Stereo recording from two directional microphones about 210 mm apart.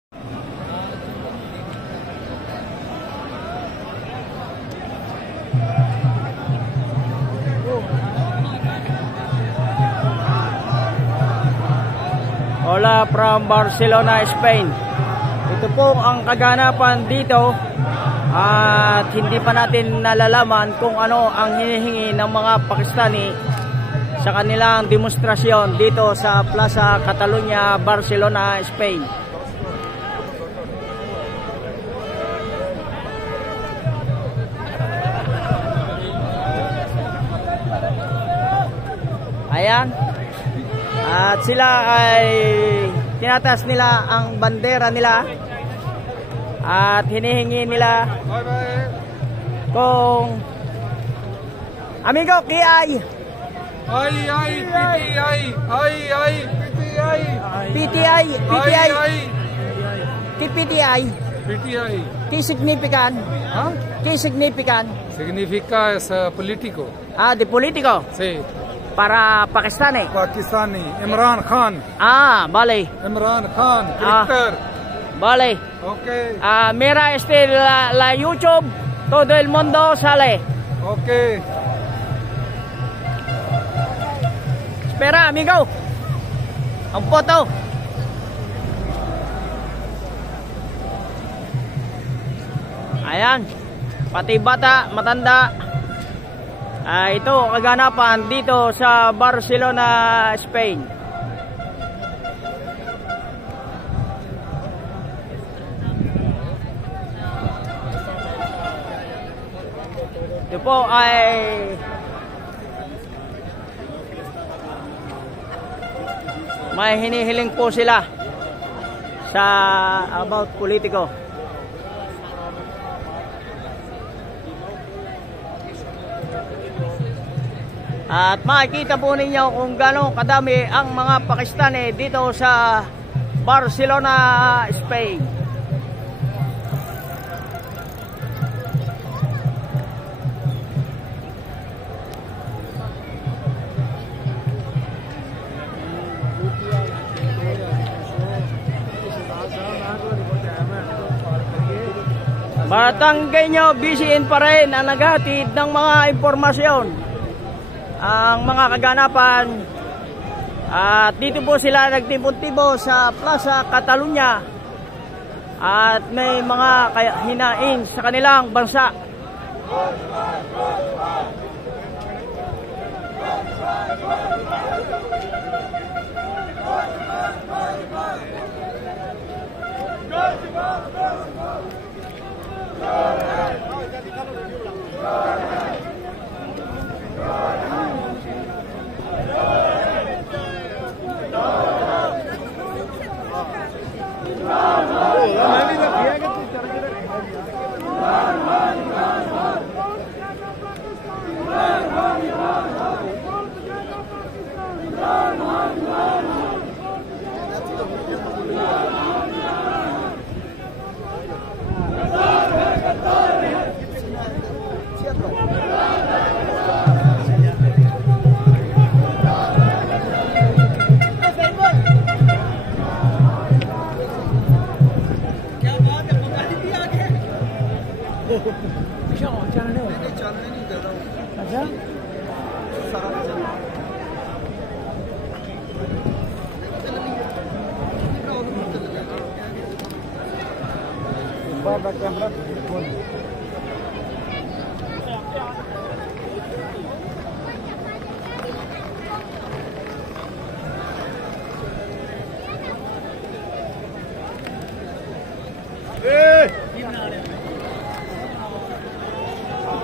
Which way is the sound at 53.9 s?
Centre (ahead or behind).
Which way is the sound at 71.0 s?
10° right (ahead or behind).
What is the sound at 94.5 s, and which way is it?
A man's voice, centre (ahead or behind).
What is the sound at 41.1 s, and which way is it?
A man's voice, 15° left (ahead or behind).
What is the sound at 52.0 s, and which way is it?
Speech, 10° left (ahead or behind).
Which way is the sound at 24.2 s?
10° left (ahead or behind).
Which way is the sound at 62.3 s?
15° left (ahead or behind).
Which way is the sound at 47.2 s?
10° left (ahead or behind).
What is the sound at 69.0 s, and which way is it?
A man's voice, 10° right (ahead or behind).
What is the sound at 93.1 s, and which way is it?
Speech, 5° left (ahead or behind).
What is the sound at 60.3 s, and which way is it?
Speech, 15° left (ahead or behind).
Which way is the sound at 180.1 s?
5° right (ahead or behind).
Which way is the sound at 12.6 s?
10° left (ahead or behind).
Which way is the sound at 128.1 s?
Centre (ahead or behind).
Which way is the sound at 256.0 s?
45° right (ahead or behind).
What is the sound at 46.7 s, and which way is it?
A man's voice, 10° left (ahead or behind).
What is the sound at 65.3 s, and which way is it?
Speech, 5° left (ahead or behind).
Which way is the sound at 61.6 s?
Centre (ahead or behind).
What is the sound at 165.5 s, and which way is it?
A man's voice, 10° left (ahead or behind).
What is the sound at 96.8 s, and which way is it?
Speech, 5° left (ahead or behind).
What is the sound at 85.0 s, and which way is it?
A man's voice, 10° right (ahead or behind).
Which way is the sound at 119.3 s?
10° left (ahead or behind).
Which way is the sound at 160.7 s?
10° left (ahead or behind).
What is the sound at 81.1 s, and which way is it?
Speech, 5° right (ahead or behind).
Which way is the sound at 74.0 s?
10° left (ahead or behind).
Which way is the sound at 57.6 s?
15° left (ahead or behind).